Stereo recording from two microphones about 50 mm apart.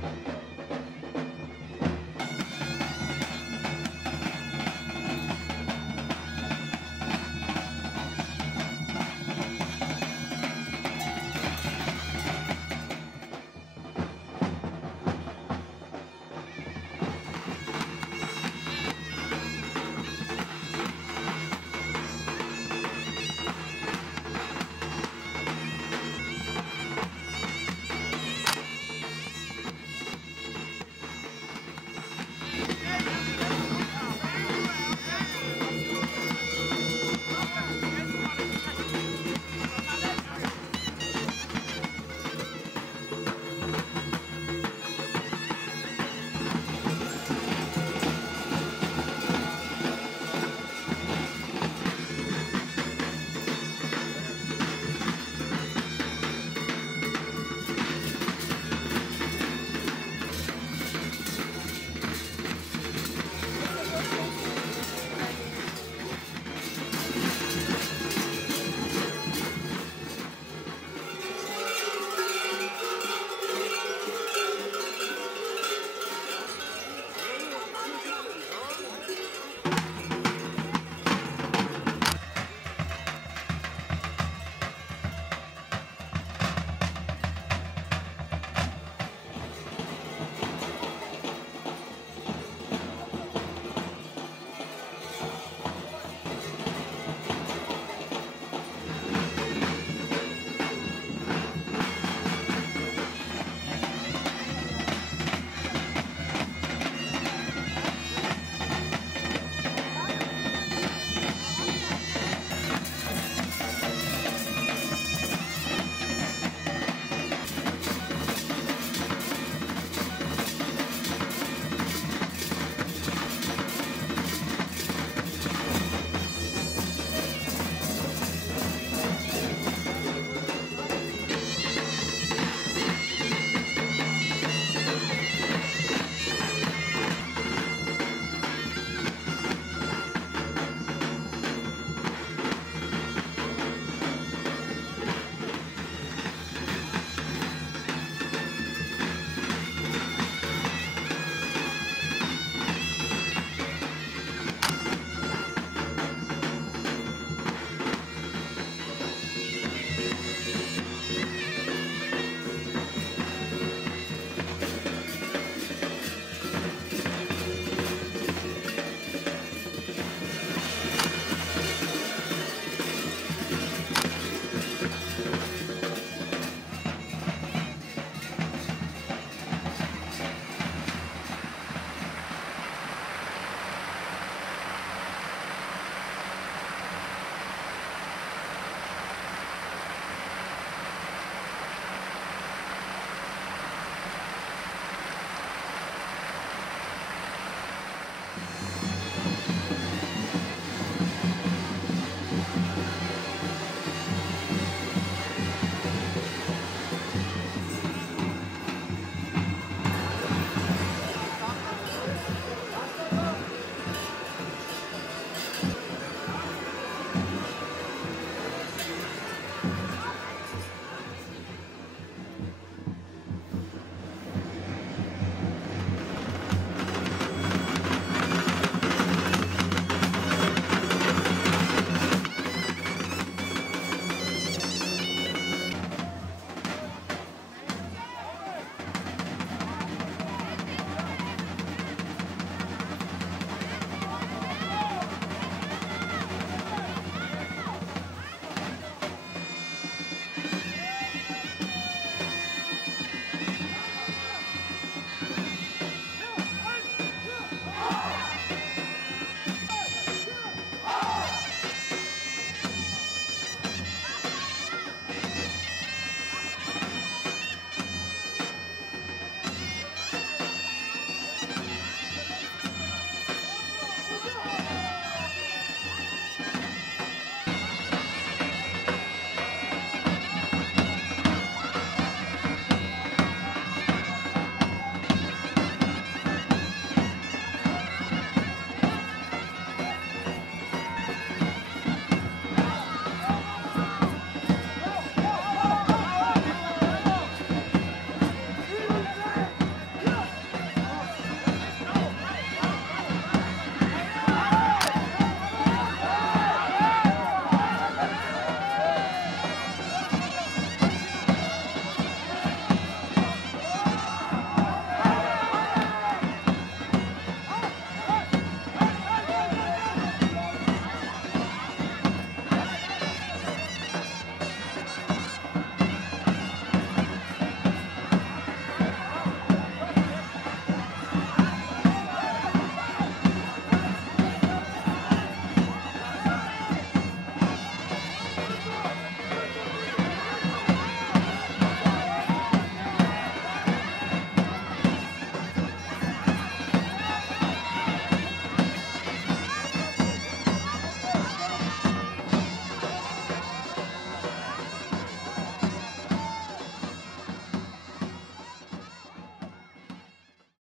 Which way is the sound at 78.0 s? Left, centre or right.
Right.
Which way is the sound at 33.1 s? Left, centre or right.
Centre.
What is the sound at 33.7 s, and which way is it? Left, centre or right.
Bagpipes, centre.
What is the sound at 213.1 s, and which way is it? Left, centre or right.
Music, left.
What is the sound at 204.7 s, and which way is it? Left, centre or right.
Bagpipes, centre.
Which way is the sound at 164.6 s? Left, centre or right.
Centre.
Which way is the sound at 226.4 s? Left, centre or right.
Centre.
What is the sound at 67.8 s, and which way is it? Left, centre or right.
Music, centre.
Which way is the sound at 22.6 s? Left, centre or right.
Centre.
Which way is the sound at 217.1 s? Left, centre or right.
Left.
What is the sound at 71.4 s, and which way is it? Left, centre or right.
Cowbell, right.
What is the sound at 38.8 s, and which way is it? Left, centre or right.
Music, centre.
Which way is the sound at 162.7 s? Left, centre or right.
Centre.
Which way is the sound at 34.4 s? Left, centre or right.
Centre.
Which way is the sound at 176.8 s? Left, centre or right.
Centre.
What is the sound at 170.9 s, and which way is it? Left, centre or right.
Music, centre.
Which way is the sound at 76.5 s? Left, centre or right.
Right.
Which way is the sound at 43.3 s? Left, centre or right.
Left.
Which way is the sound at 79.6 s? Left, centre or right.
Centre.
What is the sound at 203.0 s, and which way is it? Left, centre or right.
Music, centre.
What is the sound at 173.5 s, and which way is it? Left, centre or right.
Music, centre.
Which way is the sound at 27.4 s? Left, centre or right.
Centre.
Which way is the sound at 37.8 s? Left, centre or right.
Centre.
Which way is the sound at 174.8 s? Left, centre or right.
Right.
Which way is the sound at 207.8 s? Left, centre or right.
Centre.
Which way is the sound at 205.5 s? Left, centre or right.
Centre.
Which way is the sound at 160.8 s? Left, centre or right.
Centre.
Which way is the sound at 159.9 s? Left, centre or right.
Left.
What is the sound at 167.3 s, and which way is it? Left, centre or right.
Music, centre.